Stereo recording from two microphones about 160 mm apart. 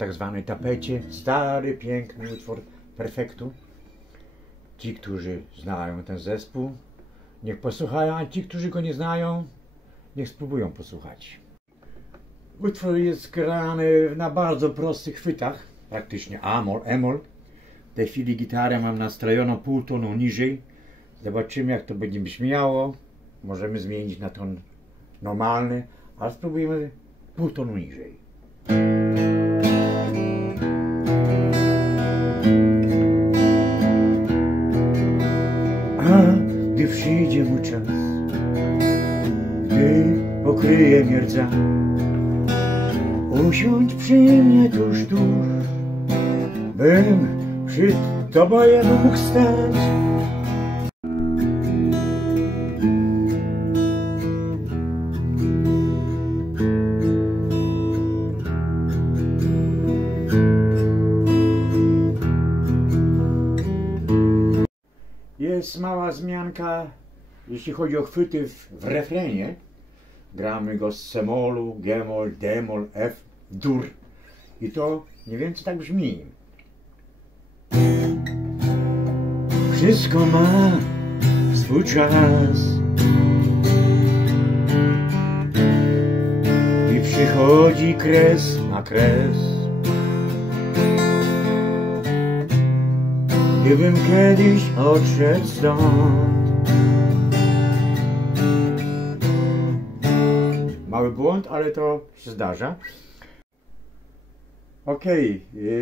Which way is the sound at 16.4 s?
35° right (ahead or behind).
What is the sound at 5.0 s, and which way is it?
Speech, centre (ahead or behind).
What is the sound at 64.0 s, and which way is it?
Music, 35° right (ahead or behind).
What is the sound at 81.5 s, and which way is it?
Music, 40° right (ahead or behind).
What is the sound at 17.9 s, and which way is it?
Speech, 65° right (ahead or behind).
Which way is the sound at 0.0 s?
5° right (ahead or behind).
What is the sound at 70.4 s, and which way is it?
Speech, 25° right (ahead or behind).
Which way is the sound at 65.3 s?
15° right (ahead or behind).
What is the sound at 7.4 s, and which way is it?
Speech, centre (ahead or behind).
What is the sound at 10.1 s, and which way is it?
Speech, 15° right (ahead or behind).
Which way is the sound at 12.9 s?
5° right (ahead or behind).